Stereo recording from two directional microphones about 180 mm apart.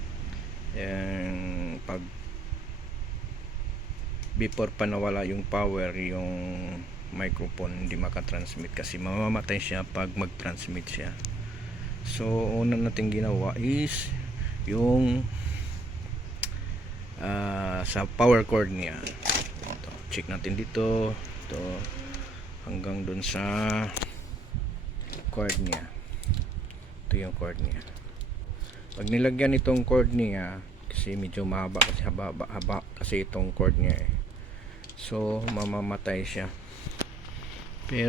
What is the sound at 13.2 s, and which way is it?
Speech, 5° left (ahead or behind).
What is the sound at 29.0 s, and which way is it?
Speech, 5° left (ahead or behind).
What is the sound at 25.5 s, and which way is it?
Speech, 70° left (ahead or behind).